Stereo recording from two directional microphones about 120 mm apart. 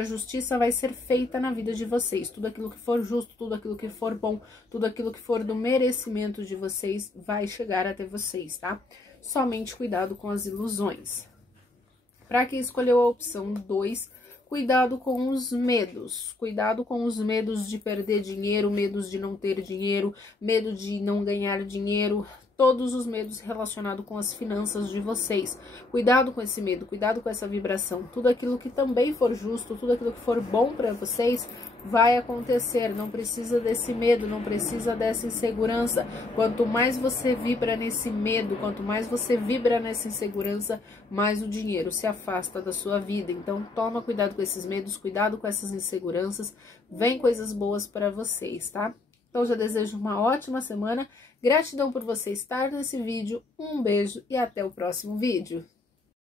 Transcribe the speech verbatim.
A justiça vai ser feita na vida de vocês. Tudo aquilo que for justo, tudo aquilo que for bom, tudo aquilo que for do merecimento de vocês vai chegar até vocês, tá? Somente cuidado com as ilusões. Para quem escolheu a opção dois, cuidado com os medos. Cuidado com os medos de perder dinheiro, medos de não ter dinheiro, medo de não ganhar dinheiro. Todos os medos relacionados com as finanças de vocês. Cuidado com esse medo, cuidado com essa vibração. Tudo aquilo que também for justo, tudo aquilo que for bom para vocês, vai acontecer. Não precisa desse medo, não precisa dessa insegurança. Quanto mais você vibra nesse medo, quanto mais você vibra nessa insegurança, mais o dinheiro se afasta da sua vida. Então, toma cuidado com esses medos, cuidado com essas inseguranças. Vem coisas boas para vocês, tá? Então, já desejo uma ótima semana. Gratidão por você estar nesse vídeo. Um beijo e até o próximo vídeo.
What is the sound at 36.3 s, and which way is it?
A woman's voice, 25° left (ahead or behind).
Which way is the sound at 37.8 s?
25° left (ahead or behind).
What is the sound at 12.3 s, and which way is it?
Speech, 20° left (ahead or behind).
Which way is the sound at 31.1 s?
30° left (ahead or behind).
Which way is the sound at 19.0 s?
25° left (ahead or behind).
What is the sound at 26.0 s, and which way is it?
A woman's voice, 25° left (ahead or behind).